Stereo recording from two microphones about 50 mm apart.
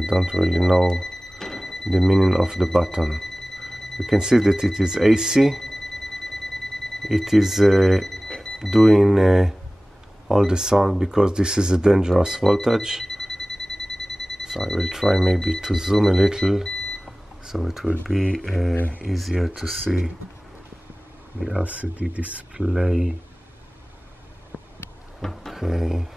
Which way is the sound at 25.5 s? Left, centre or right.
Centre.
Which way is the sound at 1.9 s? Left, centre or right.
Centre.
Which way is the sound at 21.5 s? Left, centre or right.
Right.